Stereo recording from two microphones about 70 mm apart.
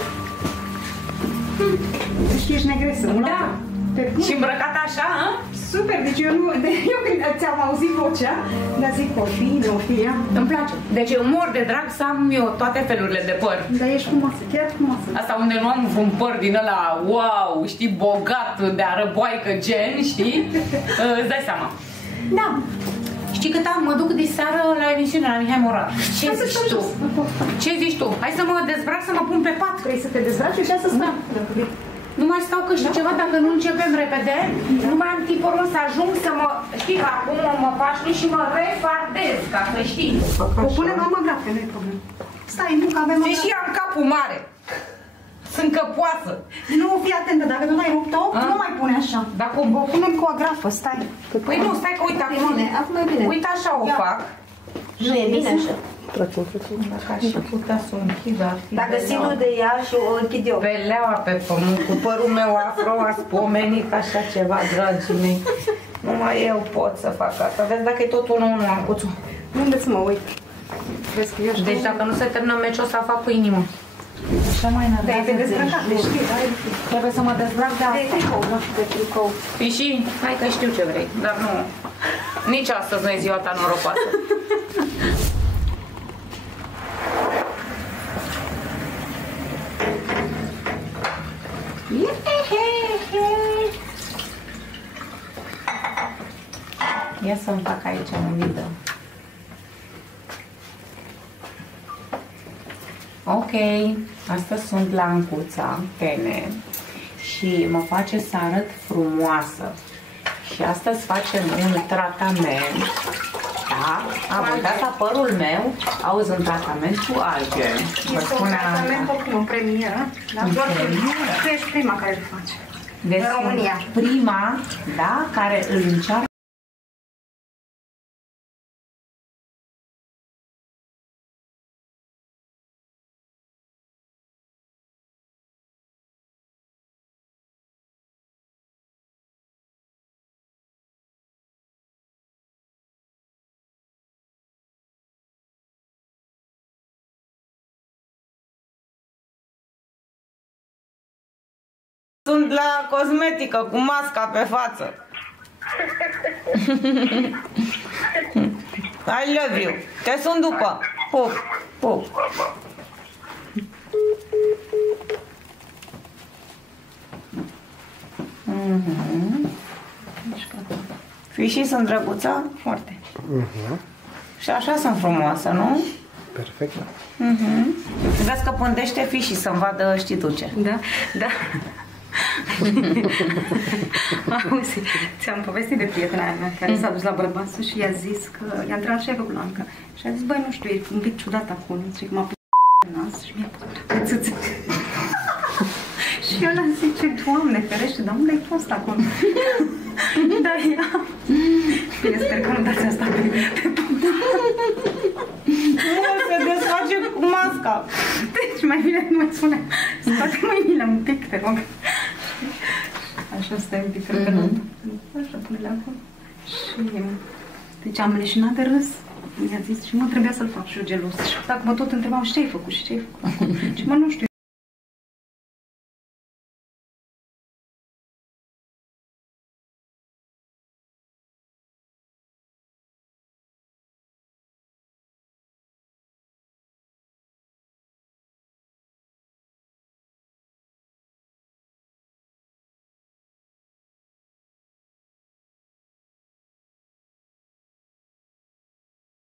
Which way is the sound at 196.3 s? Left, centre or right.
Centre.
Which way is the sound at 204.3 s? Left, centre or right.
Centre.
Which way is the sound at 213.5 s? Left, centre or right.
Centre.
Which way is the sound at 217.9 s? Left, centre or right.
Centre.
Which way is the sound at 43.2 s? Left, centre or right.
Centre.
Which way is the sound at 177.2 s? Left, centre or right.
Centre.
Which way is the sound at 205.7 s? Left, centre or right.
Centre.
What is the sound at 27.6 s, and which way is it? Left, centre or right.
A woman's voice, centre.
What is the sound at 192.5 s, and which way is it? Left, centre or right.
Beep, centre.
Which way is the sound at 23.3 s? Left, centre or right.
Centre.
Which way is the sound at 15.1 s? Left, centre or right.
Centre.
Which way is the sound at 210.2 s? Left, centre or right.
Centre.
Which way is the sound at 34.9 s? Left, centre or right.
Centre.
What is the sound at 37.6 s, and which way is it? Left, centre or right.
A woman's voice, centre.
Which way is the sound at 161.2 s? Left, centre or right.
Left.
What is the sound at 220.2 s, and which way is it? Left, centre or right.
A woman's voice, centre.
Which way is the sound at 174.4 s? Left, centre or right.
Centre.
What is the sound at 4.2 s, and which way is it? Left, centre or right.
A woman's voice, centre.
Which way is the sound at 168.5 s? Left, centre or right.
Centre.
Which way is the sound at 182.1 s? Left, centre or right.
Centre.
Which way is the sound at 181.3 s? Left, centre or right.
Centre.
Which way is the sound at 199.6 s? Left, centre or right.
Centre.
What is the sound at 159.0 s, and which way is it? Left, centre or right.
Speech, centre.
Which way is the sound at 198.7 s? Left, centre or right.
Centre.